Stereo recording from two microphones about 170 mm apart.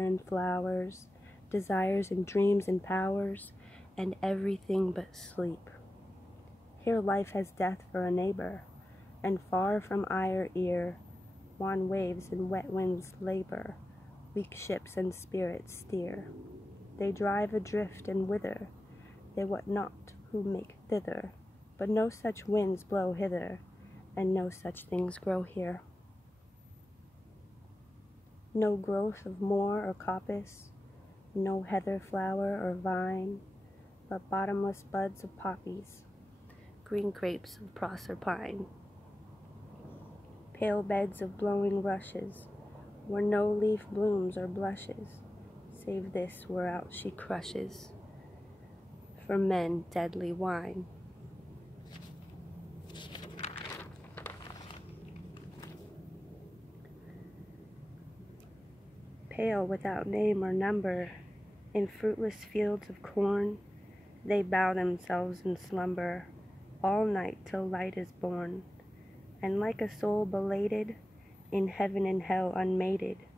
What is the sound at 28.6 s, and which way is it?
Speech, 15° left (ahead or behind).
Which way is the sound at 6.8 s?
15° left (ahead or behind).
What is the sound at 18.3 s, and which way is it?
Speech, 10° left (ahead or behind).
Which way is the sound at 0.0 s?
15° left (ahead or behind).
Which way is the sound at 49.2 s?
5° left (ahead or behind).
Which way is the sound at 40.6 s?
10° left (ahead or behind).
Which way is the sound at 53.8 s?
10° left (ahead or behind).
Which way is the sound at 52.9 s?
25° left (ahead or behind).